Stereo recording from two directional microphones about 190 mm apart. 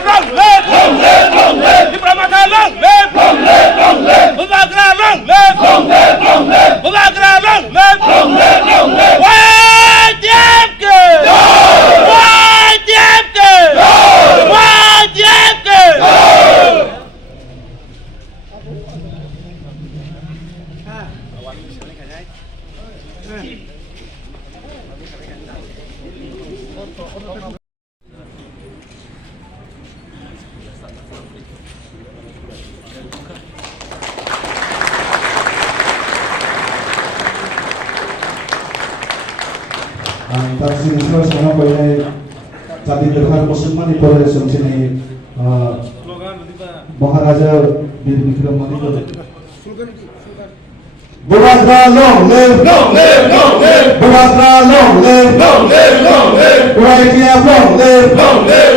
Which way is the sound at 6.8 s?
Centre (ahead or behind).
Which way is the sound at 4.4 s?
Centre (ahead or behind).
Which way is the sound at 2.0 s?
5° right (ahead or behind).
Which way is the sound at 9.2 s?
5° right (ahead or behind).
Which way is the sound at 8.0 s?
35° right (ahead or behind).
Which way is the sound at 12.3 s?
5° right (ahead or behind).